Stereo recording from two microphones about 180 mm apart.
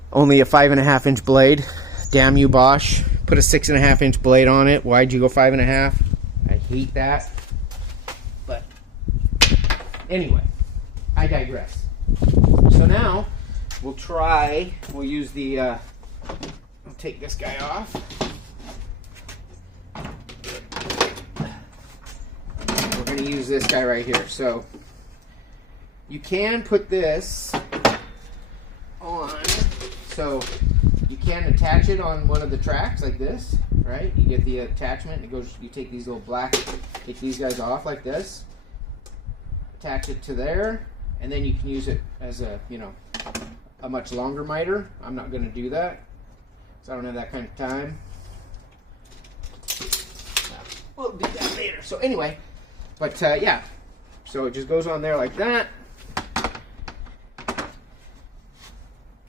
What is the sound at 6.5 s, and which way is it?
Speech, 70° right (ahead or behind).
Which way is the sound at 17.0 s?
10° right (ahead or behind).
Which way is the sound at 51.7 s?
20° right (ahead or behind).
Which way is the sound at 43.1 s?
20° right (ahead or behind).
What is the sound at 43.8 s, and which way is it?
Speech, 25° right (ahead or behind).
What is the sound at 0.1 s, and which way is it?
Speech, 15° right (ahead or behind).